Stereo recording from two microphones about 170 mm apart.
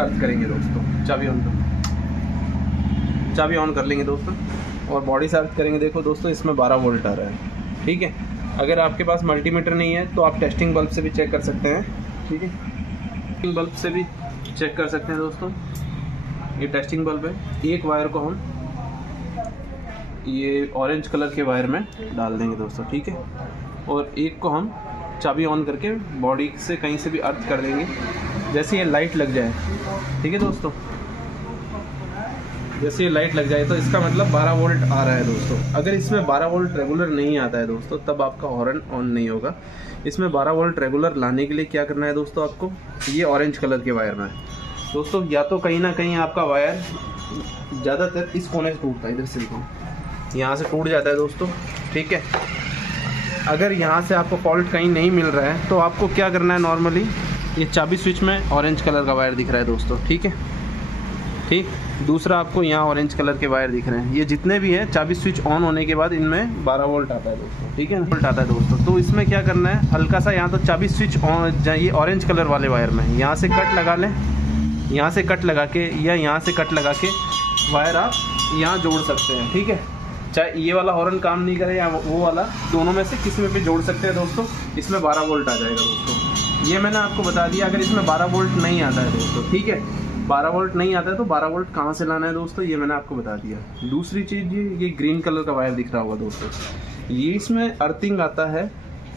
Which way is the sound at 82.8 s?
10° left (ahead or behind).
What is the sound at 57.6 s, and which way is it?
Speech, 30° left (ahead or behind).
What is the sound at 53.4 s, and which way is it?
Speech, 15° right (ahead or behind).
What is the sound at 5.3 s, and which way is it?
Speech, 30° right (ahead or behind).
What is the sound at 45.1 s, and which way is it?
Speech, centre (ahead or behind).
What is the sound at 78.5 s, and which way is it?
Speech, centre (ahead or behind).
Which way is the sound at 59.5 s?
30° left (ahead or behind).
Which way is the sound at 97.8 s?
30° right (ahead or behind).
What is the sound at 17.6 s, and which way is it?
Speech, 30° right (ahead or behind).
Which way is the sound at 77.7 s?
15° right (ahead or behind).